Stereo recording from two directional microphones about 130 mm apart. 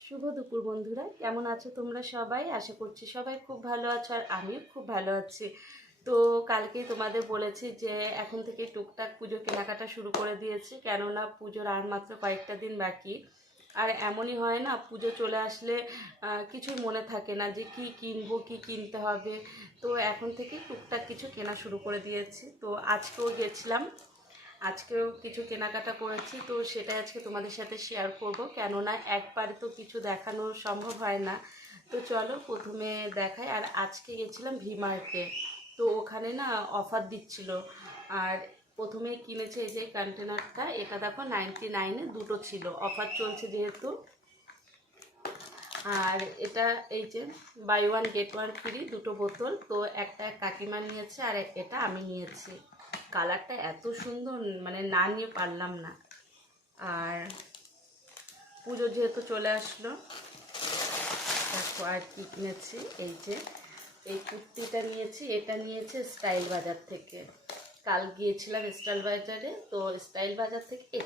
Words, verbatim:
শুভ দুপুর বন্ধুরা, কেমন আছো তোমরা সবাই? আশা করছি সবাই খুব ভালো আছো আর আমিও খুব ভালো আছি। তো কালকেই তোমাদের বলেছি যে এখন থেকে টুকটাক পুজো কেনাকাটা শুরু করে দিয়েছি, কেননা পুজোর আর মাত্র কয়েকটা দিন বাকি। আর এমনই হয় না, পুজো চলে আসলে কিছুই মনে থাকে না যে কি কিনবো কি কিনতে হবে। তো এখন থেকে টুকটাক কিছু কেনা শুরু করে দিয়েছি। তো আজকেও গেছিলাম, আজকেও কিছু কেনাকাটা করেছি, তো সেটাই আজকে তোমাদের সাথে শেয়ার করব, কেননা একবারে তো কিছু দেখানো সম্ভব হয় না। তো চলো প্রথমে দেখাই। আর আজকে গেছিলাম ভি-মার্টে, তো ওখানে না অফার দিচ্ছিল। আর প্রথমেই কিনেছে এই যে কন্টেনারটা, এটা দেখো নাইনটি নাইনে দুটো ছিল, অফার চলছে যেহেতু। আর এটা এই যে by one get one free, দুটো বোতল। তো একটা কাকিমা নিয়েছে আর এটা আমি নিয়েছি। কালারটা এত সুন্দর, মানে না নিয়ে পারলাম না। আর পুজো যেহেতু চলে আসলো, দেখো আর কি কিনেছি। এই যে এই কুর্তিটা নিয়েছি, এটা নিয়েছে স্টাইল বাজার থেকে। কাল গিয়েছিলাম স্টাইল বাজারে, তো স্টাইল বাজার থেকে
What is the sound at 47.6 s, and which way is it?
A woman's voice, 25° right (ahead or behind).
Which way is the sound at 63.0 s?
25° right (ahead or behind).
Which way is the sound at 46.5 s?
25° right (ahead or behind).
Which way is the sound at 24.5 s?
25° right (ahead or behind).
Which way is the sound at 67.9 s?
30° right (ahead or behind).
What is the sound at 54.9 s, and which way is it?
A woman's voice, 25° right (ahead or behind).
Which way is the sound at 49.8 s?
25° right (ahead or behind).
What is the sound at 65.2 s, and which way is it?
A woman's voice, 25° right (ahead or behind).